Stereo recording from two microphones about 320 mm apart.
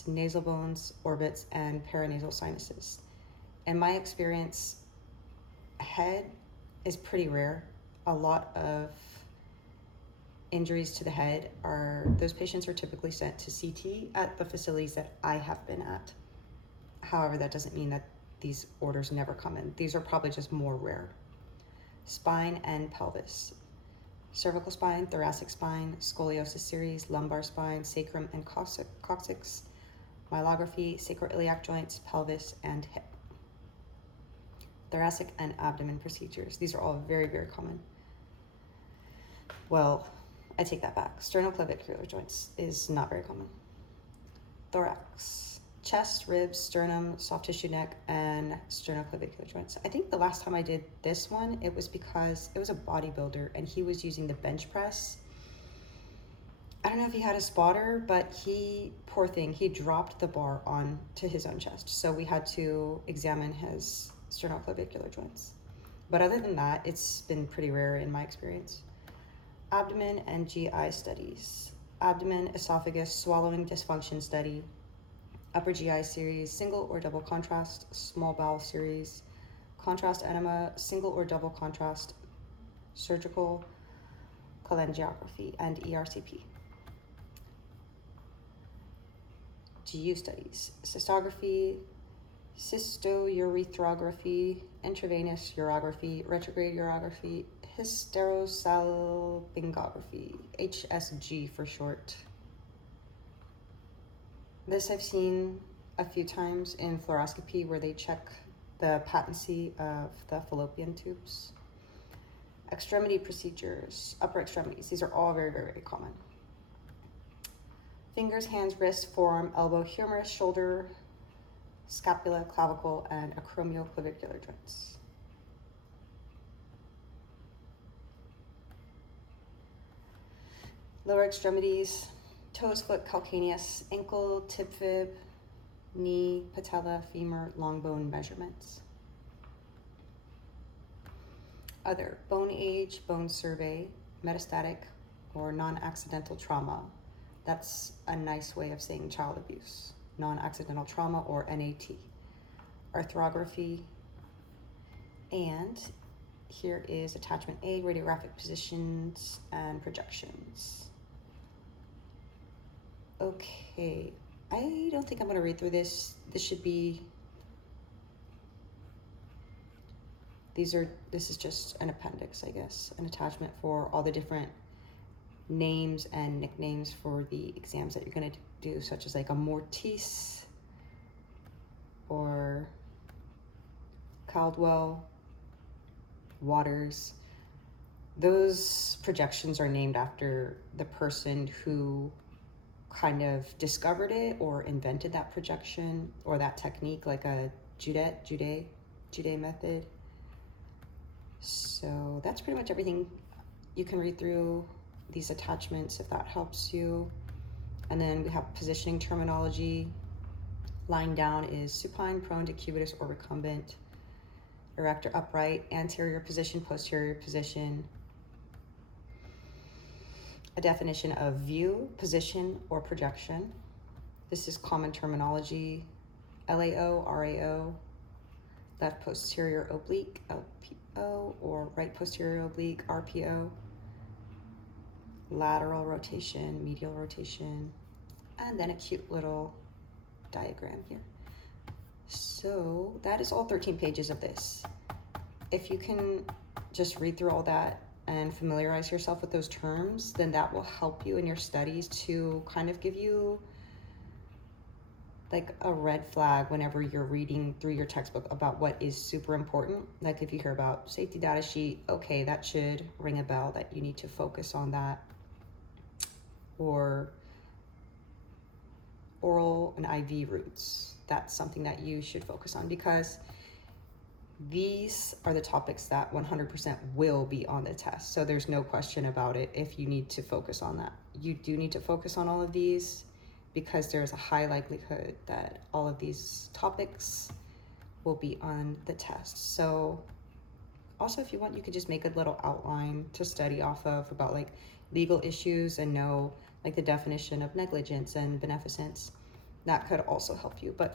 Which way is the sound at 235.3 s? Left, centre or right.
Centre.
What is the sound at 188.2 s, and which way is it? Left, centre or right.
Speech, centre.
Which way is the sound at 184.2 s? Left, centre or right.
Centre.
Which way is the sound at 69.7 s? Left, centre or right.
Centre.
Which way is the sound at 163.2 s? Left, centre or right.
Centre.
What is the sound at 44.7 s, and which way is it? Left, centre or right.
A woman's voice, centre.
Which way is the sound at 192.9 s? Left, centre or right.
Centre.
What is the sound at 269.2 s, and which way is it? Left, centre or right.
Speech, centre.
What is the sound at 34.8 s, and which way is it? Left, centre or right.
A woman's voice, centre.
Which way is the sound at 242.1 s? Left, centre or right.
Centre.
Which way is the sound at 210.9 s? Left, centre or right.
Centre.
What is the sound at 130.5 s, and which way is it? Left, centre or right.
A woman's voice, centre.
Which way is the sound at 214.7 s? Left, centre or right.
Centre.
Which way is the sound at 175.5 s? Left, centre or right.
Centre.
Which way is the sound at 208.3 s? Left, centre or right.
Centre.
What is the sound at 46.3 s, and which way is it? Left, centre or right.
A woman's voice, centre.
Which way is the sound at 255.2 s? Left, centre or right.
Centre.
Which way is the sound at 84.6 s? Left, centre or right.
Centre.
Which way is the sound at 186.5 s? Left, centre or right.
Centre.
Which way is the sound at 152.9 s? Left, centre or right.
Centre.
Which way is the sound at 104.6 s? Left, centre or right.
Centre.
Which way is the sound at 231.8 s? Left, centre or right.
Centre.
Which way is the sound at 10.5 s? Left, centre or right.
Centre.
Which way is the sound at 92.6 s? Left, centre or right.
Centre.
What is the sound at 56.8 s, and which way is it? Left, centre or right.
A woman's voice, centre.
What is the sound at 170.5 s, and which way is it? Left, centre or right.
Speech, centre.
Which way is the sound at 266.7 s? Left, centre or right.
Centre.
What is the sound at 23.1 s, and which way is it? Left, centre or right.
A woman's voice, centre.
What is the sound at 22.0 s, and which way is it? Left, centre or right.
Speech, centre.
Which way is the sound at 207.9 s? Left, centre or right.
Centre.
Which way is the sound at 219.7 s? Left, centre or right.
Centre.